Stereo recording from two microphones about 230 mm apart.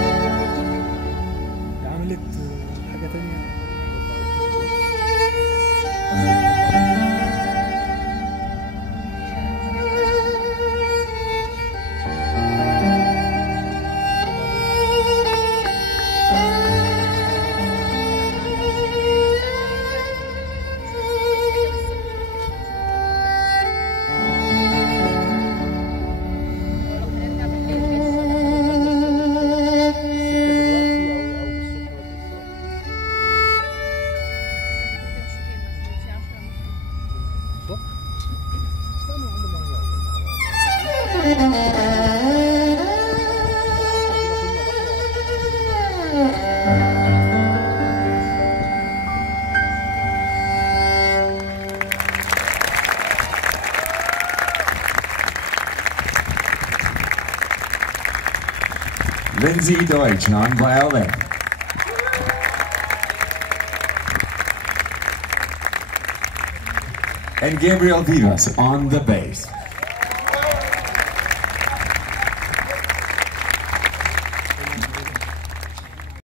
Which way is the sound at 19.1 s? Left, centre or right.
Left.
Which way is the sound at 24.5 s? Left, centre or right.
Left.